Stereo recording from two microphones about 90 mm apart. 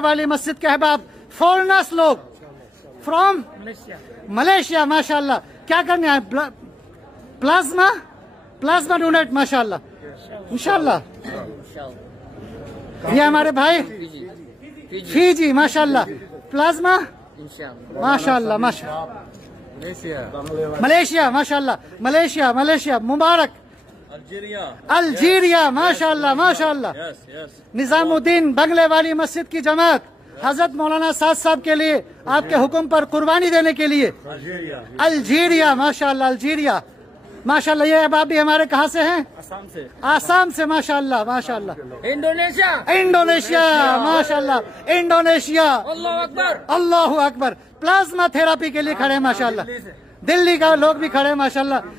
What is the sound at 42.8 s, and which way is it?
A man's voice, centre (ahead or behind).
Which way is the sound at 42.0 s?
50° right (ahead or behind).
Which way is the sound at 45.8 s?
65° right (ahead or behind).